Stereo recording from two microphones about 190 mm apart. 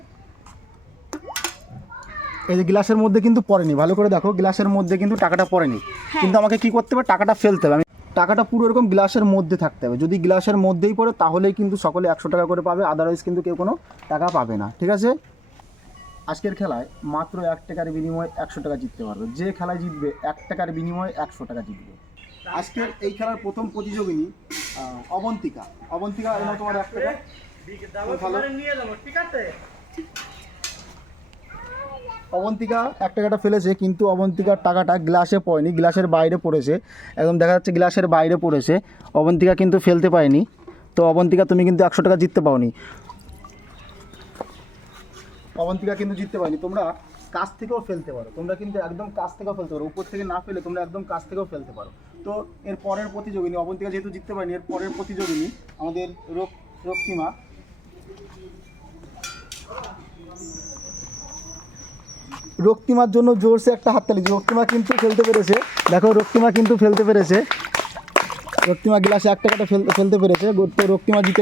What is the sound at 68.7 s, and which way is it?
Speech, 30° right (ahead or behind).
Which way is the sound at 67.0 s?
5° left (ahead or behind).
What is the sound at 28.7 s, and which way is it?
Speech, 50° right (ahead or behind).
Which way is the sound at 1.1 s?
5° right (ahead or behind).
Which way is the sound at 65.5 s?
15° left (ahead or behind).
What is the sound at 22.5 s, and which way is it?
Speech, 50° right (ahead or behind).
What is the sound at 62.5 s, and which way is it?
Speech, 15° right (ahead or behind).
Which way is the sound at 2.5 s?
5° right (ahead or behind).